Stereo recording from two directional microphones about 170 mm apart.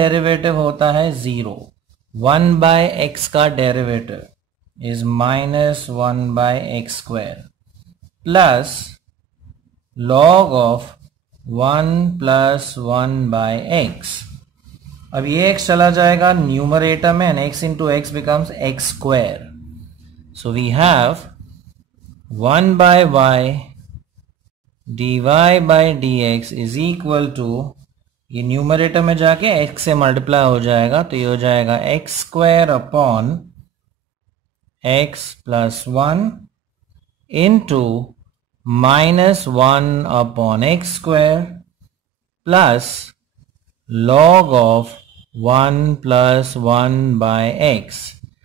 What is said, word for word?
Derivative होता है zero. One by x का derivative is minus one by x square plus log of one plus one by x. अब ये x चला जाएगा न्यूमरेटर में, and x into x becomes x square. So we have one by Y D Y by D x is equal to, ये numerator में जाके x से multiply हो जाएगा, तो ये हो जाएगा x square upon x plus one into minus one upon x square plus log of one plus one by x.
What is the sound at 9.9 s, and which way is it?
Speech, 30° right (ahead or behind).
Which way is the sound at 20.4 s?
35° right (ahead or behind).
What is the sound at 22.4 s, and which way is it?
Speech, 40° right (ahead or behind).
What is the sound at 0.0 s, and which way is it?
Speech, 30° right (ahead or behind).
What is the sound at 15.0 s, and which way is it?
Speech, 20° right (ahead or behind).